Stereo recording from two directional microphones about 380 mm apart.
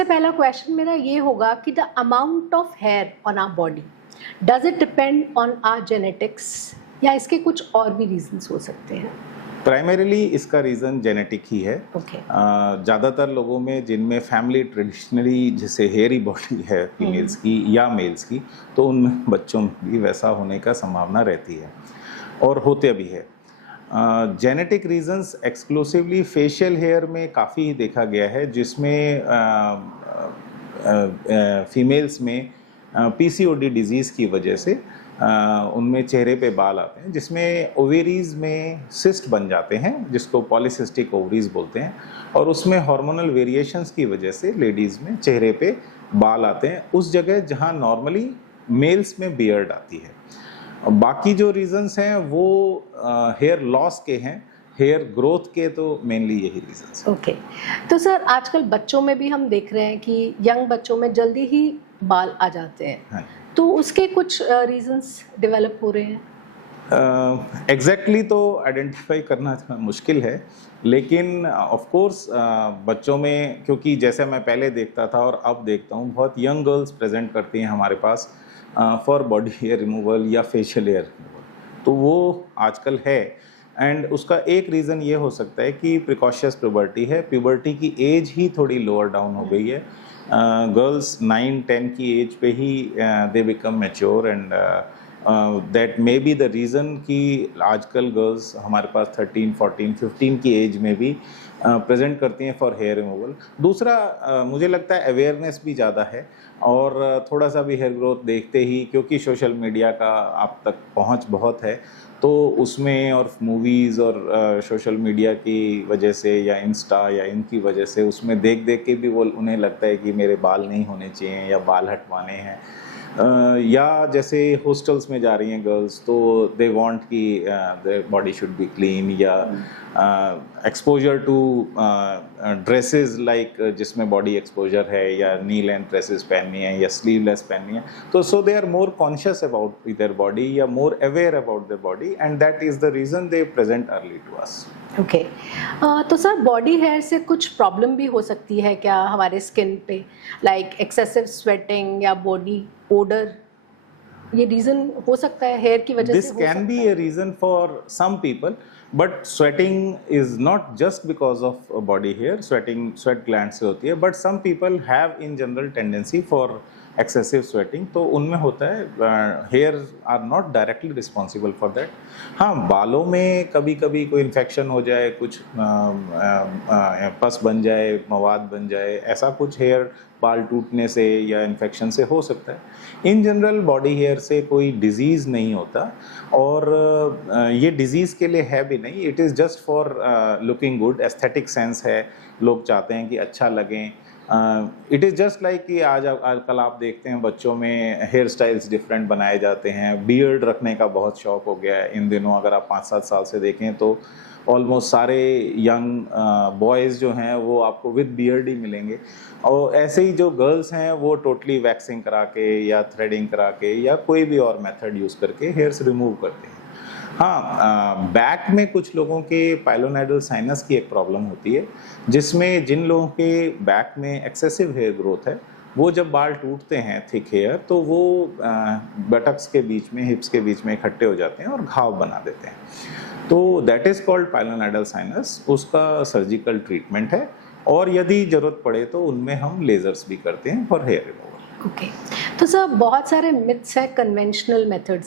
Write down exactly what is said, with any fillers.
पहला क्वेश्चन मेरा ये होगा कि the amount of hair on our body does it depend on our genetics, या इसके कुछ और भी रीजंस हो सकते हैं? प्राइमरीली इसका रीज़न जेनेटिक ही है। okay. ज़्यादातर लोगों में जिनमें फैमिली ट्रेडिशनली जैसे हेयरी बॉडी है फीमेल्स की या मेल्स की, तो उनमें बच्चों में भी वैसा होने का संभावना रहती है और होते भी है। Genetic reasons exclusively facial hair में काफ़ी देखा गया है, जिसमें फीमेल्स में पीसीओडी डिजीज़ की वजह से uh, उनमें चेहरे पे बाल आते हैं, जिसमें ओवेरीज में सिस्ट बन जाते हैं, जिसको पॉलीसिस्टिक ओवरीज बोलते हैं, और उसमें हार्मोनल वेरिएशंस की वजह से लेडीज़ में चेहरे पे बाल आते हैं उस जगह जहां नॉर्मली मेल्स में बियर्ड आती है। बाकी जो रीजंस हैं वो हेयर uh, लॉस के हैं, हेयर ग्रोथ के तो मेनली यही रीजंस। ओके, तो सर आजकल बच्चों में भी हम देख रहे हैं कि यंग बच्चों में जल्दी ही बाल आ जाते हैं। हाँ। तो उसके कुछ रीजंस डेवलप हो रहे हैं? एग्जैक्टली uh, exactly तो आइडेंटिफाई करना थोड़ा मुश्किल है, लेकिन ऑफ कोर्स uh, बच्चों में, क्योंकि जैसे मैं पहले देखता था और अब देखता हूँ, बहुत यंग गर्ल्स प्रेजेंट करती हैं हमारे पास फॉर बॉडी हेयर रिमूवल या फेशियल हेयर रिमूवल, तो वो आजकल है। एंड उसका एक रीज़न ये हो सकता है कि प्रिकॉशियस प्यूबर्टी है, प्यूबर्टी की एज ही थोड़ी लोअर डाउन हो गई है। गर्ल्स नाइन टेन की एज पे ही they become mature, and that may be the reason कि आजकल गर्ल्स हमारे पास थर्टीन फोर्टीन फिफ्टीन की एज में भी प्रेजेंट uh, करती हैं फॉर हेयर रिमूवल। दूसरा uh, मुझे लगता है अवेयरनेस भी ज़्यादा है, और uh, थोड़ा सा भी हेयर ग्रोथ देखते ही, क्योंकि सोशल मीडिया का आप तक पहुंच बहुत है, तो उसमें और मूवीज़ और सोशल uh, मीडिया की वजह से या इंस्टा या इनकी वजह से उसमें देख देख के भी वो उन्हें लगता है कि मेरे बाल नहीं होने चाहिए या बाल हटवाने हैं। Uh, या जैसे हॉस्टल्स में जा रही हैं गर्ल्स, तो दे वांट कि their body should be clean, या एक्सपोजर टू ड्रेसेस लाइक जिसमें बॉडी एक्सपोजर है, या नी लेंथ ड्रेसेस पहननी है या स्लीवलेस पहननी है, तो सो they are more conscious about their body या more aware about their body, and that is the reason they present early to us. Okay, तो सर बॉडी हेयर से कुछ प्रॉब्लम भी हो सकती है क्या हमारे स्किन पे, लाइक एक्सेसिव स्वेटिंग या बॉडी ओडर? ये रीजन हो सकता है हेयर की वजह से? This can be a reason for some people, but sweating is not just because of body hair. Sweating sweat gland से होती है, but some people have in general tendency for excessive sweating, तो उनमें होता है। Hair are not directly responsible for that. हाँ, बालों में कभी कभी कोई इन्फेक्शन हो जाए, कुछ आ, आ, आ, पस बन जाए, मवाद बन जाए, ऐसा कुछ हेयर बाल टूटने से या इन्फेक्शन से हो सकता है। इन जनरल बॉडी हेयर से कोई डिजीज़ नहीं होता, और आ, ये डिजीज़ के लिए है भी नहीं, it is just for looking good, aesthetic sense है, लोग चाहते हैं कि अच्छा लगें। इट इज़ जस्ट लाइक कि आज आजकल आप देखते हैं बच्चों में हेयर स्टाइल्स डिफरेंट बनाए जाते हैं, बियर्ड रखने का बहुत शौक हो गया है इन दिनों। अगर आप पाँच सात साल से देखें तो ऑलमोस्ट सारे यंग बॉयज़ जो हैं वो आपको विद बियर्ड ही मिलेंगे, और ऐसे ही जो गर्ल्स हैं वो टोटली वैक्सिंग करा के या थ्रेडिंग करा के या कोई भी और मेथड यूज़ करके हेयर्स रिमूव करते हैं। हाँ, बैक में कुछ लोगों के पाइलोनेडल साइनस की एक प्रॉब्लम होती है, जिसमें जिन लोगों के बैक में एक्सेसिव हेयर ग्रोथ है, वो जब बाल टूटते हैं थिक हेयर, तो वो बटक्स के बीच में, हिप्स के बीच में इकट्ठे हो जाते हैं और घाव बना देते हैं, तो दैट इज़ कॉल्ड पाइलोनेडल साइनस। उसका सर्जिकल ट्रीटमेंट है, और यदि ज़रूरत पड़े तो उनमें हम लेज़र्स भी करते हैं फॉर हेयर रिमूवल। ओके, तो सर बहुत सारे मिथ्स हैं कन्वेंशनल मेथड्स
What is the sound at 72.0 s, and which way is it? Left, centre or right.
Speech, left.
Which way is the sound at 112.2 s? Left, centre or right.
Left.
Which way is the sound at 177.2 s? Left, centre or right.
Left.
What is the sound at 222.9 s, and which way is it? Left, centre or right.
Speech, left.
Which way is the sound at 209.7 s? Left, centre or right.
Left.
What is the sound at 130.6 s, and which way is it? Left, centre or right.
Speech, left.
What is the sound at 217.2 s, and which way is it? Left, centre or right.
Speech, left.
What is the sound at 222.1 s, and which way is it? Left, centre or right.
Speech, left.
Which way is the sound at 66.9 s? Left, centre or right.
Left.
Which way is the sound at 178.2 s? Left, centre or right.
Left.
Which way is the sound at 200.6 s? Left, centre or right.
Left.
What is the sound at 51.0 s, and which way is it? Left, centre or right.
A man's voice, left.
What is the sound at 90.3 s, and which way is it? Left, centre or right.
Speech, left.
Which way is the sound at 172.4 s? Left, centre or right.
Left.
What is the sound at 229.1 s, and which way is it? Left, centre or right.
Speech, left.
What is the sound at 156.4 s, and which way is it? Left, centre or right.
Speech, left.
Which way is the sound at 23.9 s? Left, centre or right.
Left.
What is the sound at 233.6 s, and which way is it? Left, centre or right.
Speech, left.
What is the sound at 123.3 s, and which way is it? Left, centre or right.
Speech, left.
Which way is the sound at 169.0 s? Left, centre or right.
Left.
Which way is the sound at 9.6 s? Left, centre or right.
Left.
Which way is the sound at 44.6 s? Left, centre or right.
Left.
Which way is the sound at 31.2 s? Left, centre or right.
Left.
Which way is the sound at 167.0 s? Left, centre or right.
Left.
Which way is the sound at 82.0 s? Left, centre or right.
Left.